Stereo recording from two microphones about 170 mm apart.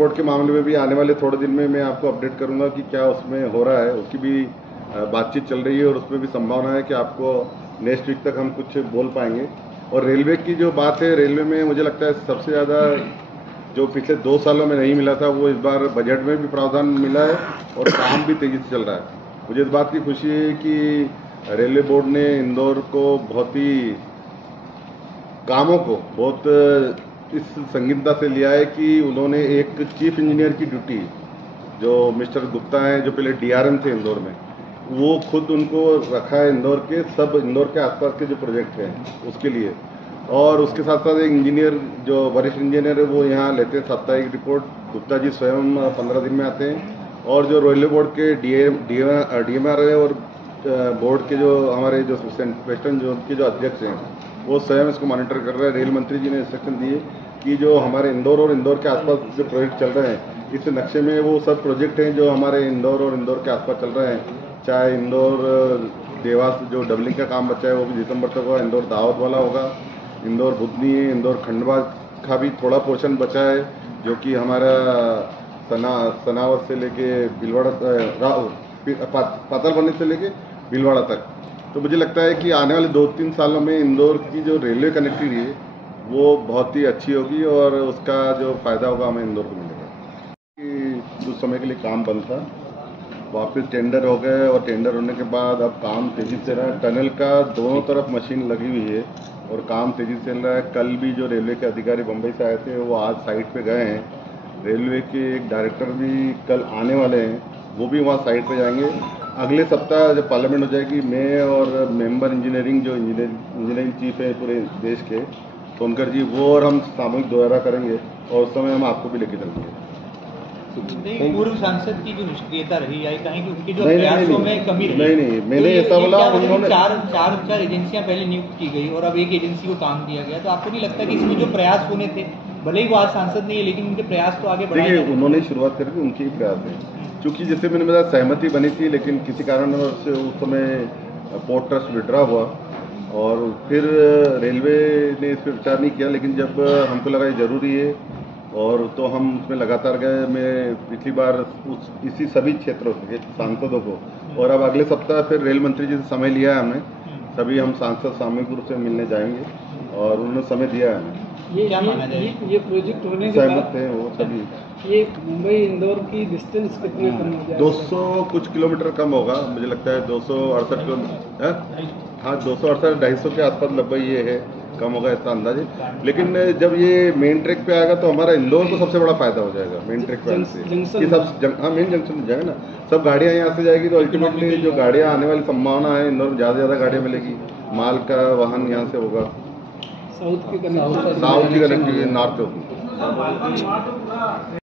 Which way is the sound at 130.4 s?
35° left (ahead or behind).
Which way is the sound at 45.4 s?
15° left (ahead or behind).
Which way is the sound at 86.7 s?
10° left (ahead or behind).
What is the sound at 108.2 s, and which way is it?
A man's voice, 5° left (ahead or behind).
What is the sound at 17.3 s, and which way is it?
Speech, 10° right (ahead or behind).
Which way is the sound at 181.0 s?
5° left (ahead or behind).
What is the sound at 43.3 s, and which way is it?
Speech, 10° left (ahead or behind).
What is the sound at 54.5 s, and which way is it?
Speech, 10° left (ahead or behind).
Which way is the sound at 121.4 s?
35° left (ahead or behind).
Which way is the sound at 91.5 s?
10° left (ahead or behind).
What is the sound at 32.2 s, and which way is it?
Speech, 5° left (ahead or behind).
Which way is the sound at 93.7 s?
Centre (ahead or behind).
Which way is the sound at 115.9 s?
5° left (ahead or behind).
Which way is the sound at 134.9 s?
5° left (ahead or behind).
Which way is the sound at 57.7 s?
10° left (ahead or behind).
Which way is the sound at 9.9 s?
5° left (ahead or behind).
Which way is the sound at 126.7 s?
35° left (ahead or behind).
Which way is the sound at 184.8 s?
10° left (ahead or behind).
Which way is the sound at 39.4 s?
10° left (ahead or behind).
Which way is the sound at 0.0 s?
5° left (ahead or behind).